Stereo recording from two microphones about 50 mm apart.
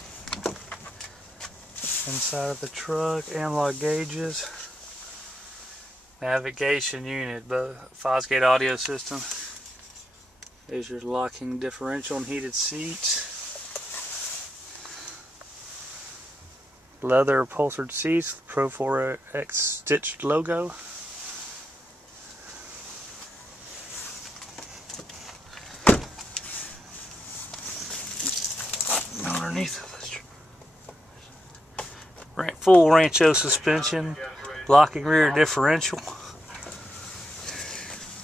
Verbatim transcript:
Inside of the truck, analog gauges, navigation unit, but Fosgate audio system. There's your locking differential and heated seats. Leather upholstered seats, Pro four X stitched logo. Underneath of this, full Rancho suspension, locking rear differential.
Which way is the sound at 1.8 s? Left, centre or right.
Left.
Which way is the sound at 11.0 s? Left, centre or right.
Centre.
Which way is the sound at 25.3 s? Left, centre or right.
Centre.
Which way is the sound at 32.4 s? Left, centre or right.
Centre.